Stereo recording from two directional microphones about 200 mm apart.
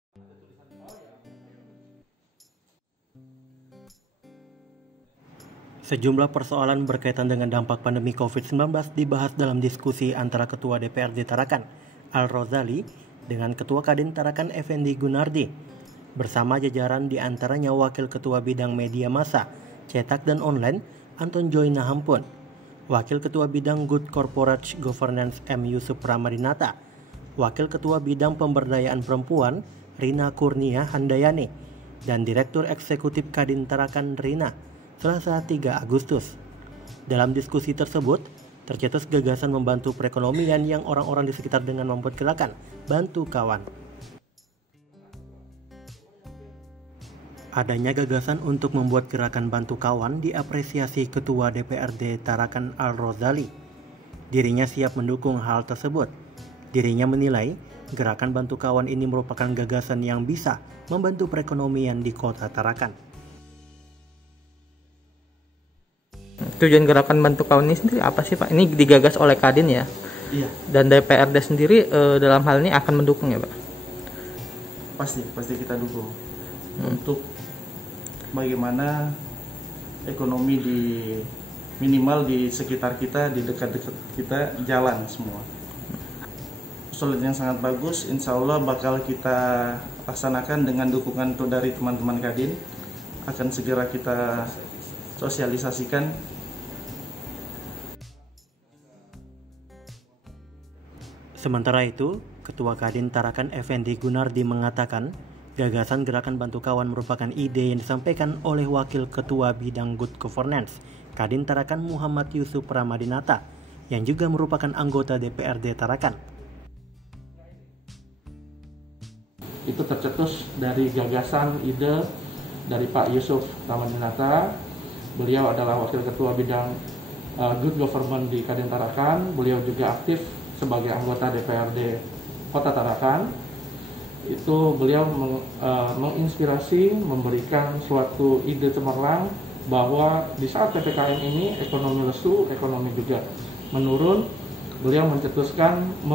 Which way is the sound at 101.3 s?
35° right (ahead or behind).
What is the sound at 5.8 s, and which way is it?
A man's voice, 35° right (ahead or behind).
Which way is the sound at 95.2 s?
5° left (ahead or behind).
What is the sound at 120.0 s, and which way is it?
Speech, 30° right (ahead or behind).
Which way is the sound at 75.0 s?
Centre (ahead or behind).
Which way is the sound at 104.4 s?
35° right (ahead or behind).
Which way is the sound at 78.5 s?
Centre (ahead or behind).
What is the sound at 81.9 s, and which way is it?
Speech, centre (ahead or behind).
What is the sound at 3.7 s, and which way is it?
Music, centre (ahead or behind).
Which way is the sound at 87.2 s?
Centre (ahead or behind).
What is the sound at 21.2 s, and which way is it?
A man's voice, 40° right (ahead or behind).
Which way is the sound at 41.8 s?
35° right (ahead or behind).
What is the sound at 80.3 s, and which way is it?
Speech, centre (ahead or behind).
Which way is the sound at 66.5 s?
5° left (ahead or behind).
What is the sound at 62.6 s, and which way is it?
Speech, 35° right (ahead or behind).